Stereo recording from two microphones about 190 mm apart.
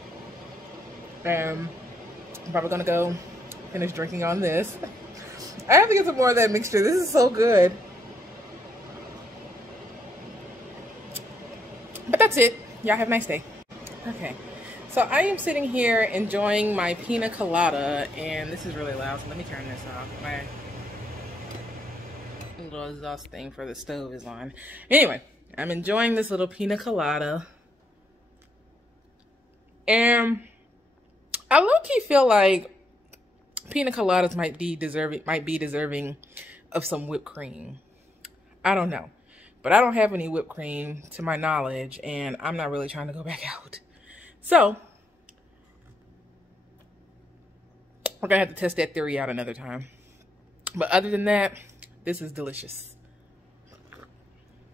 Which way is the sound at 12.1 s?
10° right (ahead or behind).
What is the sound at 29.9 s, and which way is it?
Speech, 10° right (ahead or behind).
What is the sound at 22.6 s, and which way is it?
Speech, centre (ahead or behind).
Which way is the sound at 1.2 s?
15° right (ahead or behind).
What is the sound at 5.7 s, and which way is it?
A woman's voice, 15° right (ahead or behind).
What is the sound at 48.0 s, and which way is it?
Speech, 10° right (ahead or behind).